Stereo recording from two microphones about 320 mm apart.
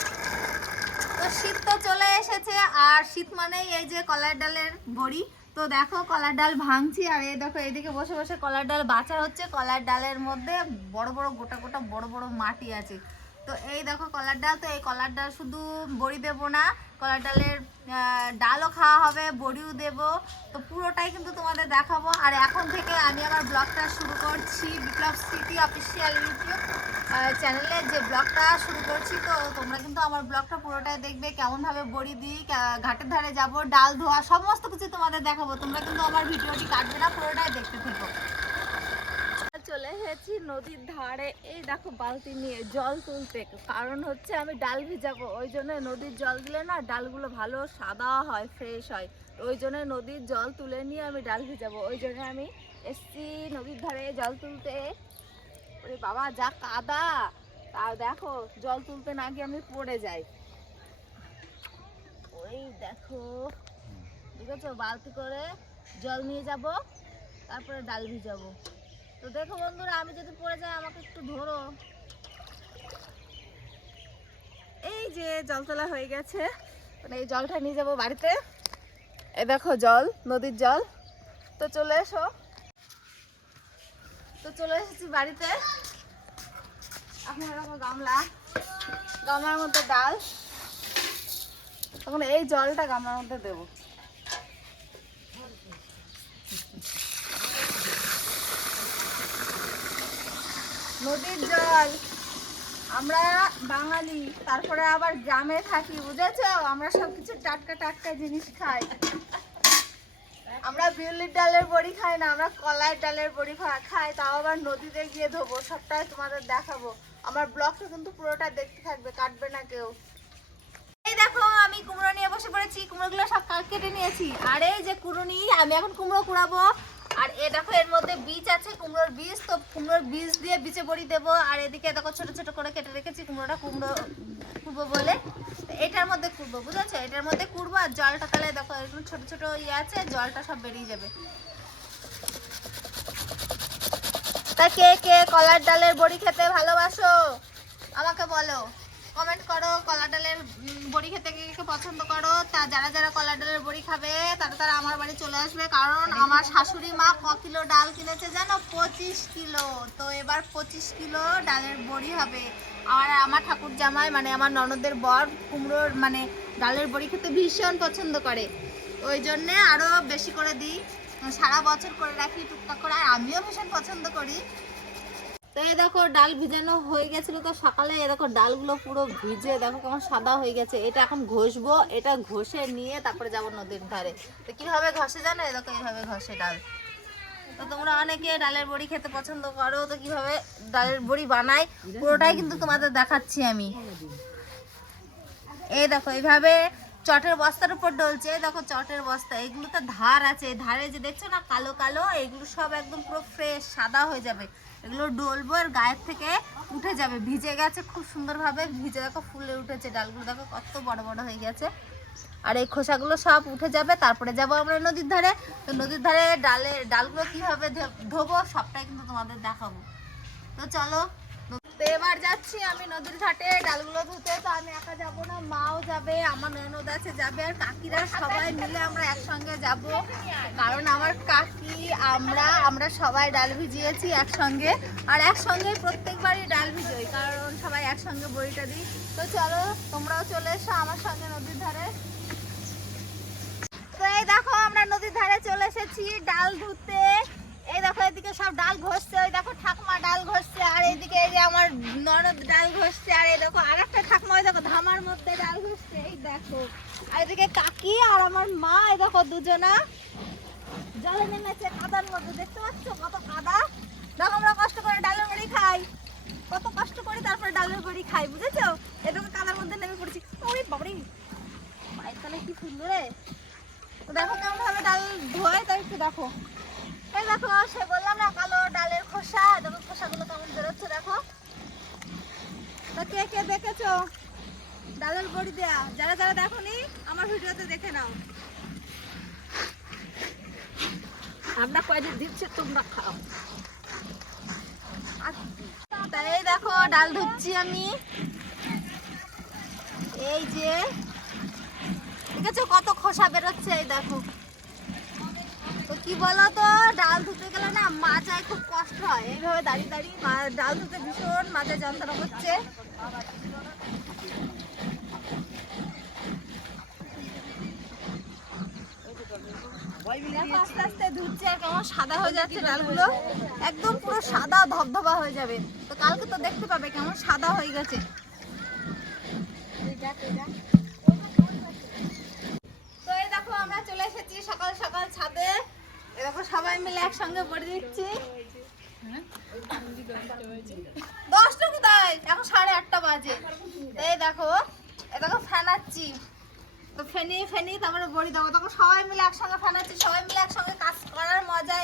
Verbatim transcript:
তো শীত তো চলে এসেছে, আর শীত মানেই এই যে কলার ডালের বড়ি। তো দেখো কলার ডাল ভাঙছি, আর এই দেখো এইদিকে বসে বসে কলার ডাল বাছা হচ্ছে। কলার ডালের মধ্যে বড় বড় গোটা গোটা বড় বড় মাটি আছে। তো এই দেখো কলার ডাল, তো এই কলার ডাল শুধু বড়ি দেবো না, কলার ডালের ডালও খাওয়া হবে, বড়িও দেবো। তো পুরোটাই কিন্তু তোমাদের দেখাবো। আর এখন থেকে আমি আমার ব্লগটা শুরু করছি বিপ্লব স্মৃতি অফিসিয়াল ইউটিউব চ্যানেলে যে ব্লগটা শুরু করছি। তো তোমরা কিন্তু আমার ব্লগটা পুরোটাই দেখবে, কেমনভাবে বড়ি দিই, ঘাটের ধারে যাব, ডাল ধোয়া, সমস্ত কিছু তোমাদের দেখাবো। তোমরা কিন্তু আমার ভিডিওটি কাটবে না, পুরোটাই দেখতে থেকো। চলে এসেছি নদীর ধারে, এই দেখো বালতি নিয়ে জল তুলতে, কারণ হচ্ছে আমি ডাল ভিজাবো। ওই জন্য নদীর জল দিলে না ডালগুলো ভালো সাদা হয়, ফ্রেশ হয়। ওই জন্য নদীর জল তুলে নিয়ে আমি ডাল ভিজাবো। ওই জন্য আমি এসছি নদীর ধারে জল তুলতে। ওরে বাবা যা কাদা, তা দেখো জল তুলতে না গিয়ে আমি পড়ে যাই। ওই দেখো দেখেছো, বালতি করে জল নিয়ে যাব, তারপরে ডাল ভিজাবো। তো দেখো বন্ধুরা, আমি যদি পড়ে যাই আমাকে একটু ধরো। এই যে জল তোলা হয়ে গেছে, মানে এই জলটা নিয়ে যাবো বাড়িতে। এই দেখো জল, নদীর জল। তো চলে এসো। তো চলে এসেছি বাড়িতে। এখন দেখো গামলা, গামলার মধ্যে ডাল। তখন এই জলটা গামলার মধ্যে দেবো। নদীর জল, আমরা বাঙালি, তারপরে আবার গ্রামে থাকি, বুঝেছো? আমরা সবকিছু টাটকা টাটকা জিনিস খাই। আমরা বিউলির ডালের বড়ি খাই না, আমরা কলার ডালের বড়ি খাই, তাও আবার নদীতে গিয়ে ধোবো। সবটাই তোমাদের দেখাবো। আমার ব্লগটা কিন্তু পুরোটা দেখতে থাকবে, কাটবে না কেউ। এই দেখো আমি কুমড়ো নিয়ে বসে পড়েছি, কুমড়োগুলো সব কেটে নিয়েছি। আর এই যে কুড়ুনি, আমি এখন কুমড়ো কুড়াবো। আর এ দেখো এর মধ্যে বীজ আছে, কুমড়োর বীজ। তো কুমড়োর বীজ দিয়ে বিচে বড়ি দেবো। আর এদিকে দেখো ছোট ছোট করে কেটে রেখেছি কুমড়োটা, কুমড়ো কুড়বো বলে। এটার মধ্যে কুড়বো, বুঝেছো? এটার মধ্যে কুড়বো। আর জলটা তাহলে দেখো এরকম ছোট ছোট ইয়ে আছে, জলটা সব বেরিয়ে যাবে। তা কে কে কলার ডালের বড়ি খেতে ভালোবাসো আমাকে বলো, কমেন্ট করো। কলার ডালের বড়ি খেতে কে কে পছন্দ করো? তা যারা যারা কলার ডালের বড়ি খাবে তারা তারা আমার বাড়ি চলে আসবে, কারণ আমার শাশুড়ি মা ক কিলো ডাল কিনেছে জানো? পঁচিশ কিলো। তো এবার পঁচিশ কিলো ডালের বড়ি হবে। আর আমার ঠাকুর জামাই মানে আমার ননদের বর কুমড়োর মানে ডালের বড়ি খেতে ভীষণ পছন্দ করে। ওই জন্যে আরও বেশি করে দিই, সারা বছর করে রাখি টুকটাক করে। আর আমিও ভীষণ পছন্দ করি। তো এই দেখো ডাল ভিজানো হয়ে গেছিলো, তো সকালে এই দেখো ডালগুলো পুরো ভিজে দেখো কেমন সাদা হয়ে গেছে। এটা এখন ঘষবো, এটা ঘষে নিয়ে তারপরে যাবো নদীর ধারে। তো কীভাবে ঘষে জানো? এই দেখো এইভাবে ঘষে ডাল। তো তোমরা অনেকে ডালের বড়ি খেতে পছন্দ করো, তো কীভাবে ডালের বড়ি বানাই পুরোটাই কিন্তু তোমাদের দেখাচ্ছি আমি। এই দেখো এইভাবে চটের বস্তার উপর ডলছে, দেখো চটের বস্তা, এগুলো তো ধার আছে, ধারে যে দেখছো না কালো কালো, এগুলো সব একদম পুরো ফ্রেশ সাদা হয়ে যাবে, এগুলো ডলবো আর গায়ের থেকে উঠে যাবে, ভিজে গেছে খুব সুন্দরভাবে, ভিজে দেখো ফুলে উঠেছে, ডালগুলো দেখো কত বড় বড় হয়ে গেছে, আর এই খোসাগুলো সব উঠে যাবে। তারপরে যাবো আমরা নদীর ধারে, তো নদীর ধারে ডালে ডালগুলো কীভাবে ধোবো সবটাই কিন্তু তোমাদের দেখাবো। তো চলো, এবার যাচ্ছি আমি নদীর ঘাটে ডালগুলো ধুতে। তো আমি একা যাবো না, মাও যাবে, আমার ননদ আছে যাবে, আর কাকিরা সবাই মিলে আমরা একসঙ্গে যাব, কারণ আমার কাকি আমরা আমরা সবাই ডাল ভিজিয়েছি একসঙ্গে, আর একসঙ্গে প্রত্যেকবারই ডাল ভিজোই, কারণ সবাই একসঙ্গে বড়িটা দিই। তো চলো তোমরাও চলে এসো আমার সঙ্গে নদীর ধারে। তো এই দেখো আমরা নদীর ধারে চলে এসেছি ডাল ধুতে। এই দেখো এদিকে সব ডাল ঘষছে, ওই দেখো ঠাকুমা ডাল ঘষছে, আর এইদিকে এই যে আমার ননদ ডাল ঘষছে, আর এই দেখো আর একটা ঠাকুমা ওই দেখো ধামার মধ্যে ডাল ঘষছে, এই দেখো, আর এদিকে কাকি আর আমার মা এই দেখো দুজনা জলে নেমেছে কাদার মধ্যে, দেখতে পাচ্ছ কত কাদা, দেখো আমরা কষ্ট করে ডালের বড়ি খাই, কত কষ্ট করি তারপরে ডালের বড়ি খাই, বুঝেছো? এই দেখো কাদার মধ্যে নেমে পড়েছি, ওই বাবরি পায়ের তলায় কি সুন্দর রে। তো দেখো কেমন ভাবে ডাল ধোয়, তাই একটু দেখো, এই দেখো সে বললাম না কালো ডালের খোসা, দেখো খোসাগুলো কেমন বেরোচ্ছে দেখো। তো কে কে দেখেছো ডালের বড়ি দেয়া? যারা যারা দেখোনি আমার ভিডিওতে দেখে নাও। আমরা কয়দিন দিচ্ছি তোমরা খাও। এই দেখো ডাল ধুচ্ছি আমি, এই যে দেখেছো কত খোসা বেরোচ্ছে, এই দেখো। তো কি বলো তো, ডাল ধুতে গেলে না মাজায় খুব কষ্ট হয়, এইভাবে দাঁড়িয়ে দাঁড়িয়ে ডাল ধুতে ভীষণ মাজায় যন্ত্রণা হচ্ছে। আস্তে আস্তে ধুচ্ছে আর কেমন সাদা হয়ে যাচ্ছে ডালগুলো, একদম পুরো সাদা ধবধবা হয়ে যাবে। তো কালকে তো দেখতে পাবে কেমন সাদা হয়ে গেছে। তো এই দেখো আমরা চলে এসেছি সকাল সকাল ছাদে, দেখো সবাই মিলে একসঙ্গে বড়ি দিচ্ছি। দশটা কোথায়, এখন সাড়ে আটটা বাজে। এই দেখো এই দেখো ফেনাচ্ছি, তো ফেনি ফেনি তারপরে বড়ি দেবো, তখন সবাই মিলে একসঙ্গে ফেনাচ্ছি, সবাই মিলে একসঙ্গে কাজ করার মজা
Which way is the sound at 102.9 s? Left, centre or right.
Centre.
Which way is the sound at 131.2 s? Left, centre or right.
Centre.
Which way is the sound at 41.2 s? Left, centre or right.
Centre.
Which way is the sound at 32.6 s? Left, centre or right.
Centre.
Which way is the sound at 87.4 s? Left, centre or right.
Centre.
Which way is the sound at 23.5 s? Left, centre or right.
Centre.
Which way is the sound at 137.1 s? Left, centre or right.
Centre.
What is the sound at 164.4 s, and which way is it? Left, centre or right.
A woman's voice, centre.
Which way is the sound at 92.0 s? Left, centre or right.
Centre.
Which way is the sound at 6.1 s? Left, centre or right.
Centre.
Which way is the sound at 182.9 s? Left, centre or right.
Centre.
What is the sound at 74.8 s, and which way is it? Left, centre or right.
Speech, centre.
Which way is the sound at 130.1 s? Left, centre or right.
Centre.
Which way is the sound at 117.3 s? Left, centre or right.
Centre.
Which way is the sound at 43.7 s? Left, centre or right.
Centre.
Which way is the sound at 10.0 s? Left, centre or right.
Centre.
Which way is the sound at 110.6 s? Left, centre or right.
Centre.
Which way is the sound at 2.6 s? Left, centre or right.
Centre.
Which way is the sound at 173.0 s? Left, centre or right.
Centre.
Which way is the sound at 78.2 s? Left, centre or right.
Centre.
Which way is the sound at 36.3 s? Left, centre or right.
Centre.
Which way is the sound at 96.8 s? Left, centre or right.
Centre.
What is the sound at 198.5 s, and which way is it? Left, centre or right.
Speech, centre.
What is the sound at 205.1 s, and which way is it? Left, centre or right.
Speech, centre.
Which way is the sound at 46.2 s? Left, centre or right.
Centre.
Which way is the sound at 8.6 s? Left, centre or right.
Centre.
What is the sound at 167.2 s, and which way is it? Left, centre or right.
A woman's voice, centre.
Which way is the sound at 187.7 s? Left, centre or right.
Centre.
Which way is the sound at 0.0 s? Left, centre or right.
Centre.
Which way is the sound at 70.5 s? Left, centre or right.
Centre.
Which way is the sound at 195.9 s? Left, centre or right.
Centre.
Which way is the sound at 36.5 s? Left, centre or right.
Centre.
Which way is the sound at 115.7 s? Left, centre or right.
Centre.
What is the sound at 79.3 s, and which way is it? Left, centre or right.
Speech, centre.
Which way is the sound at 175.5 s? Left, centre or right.
Right.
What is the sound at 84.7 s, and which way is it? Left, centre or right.
Speech, centre.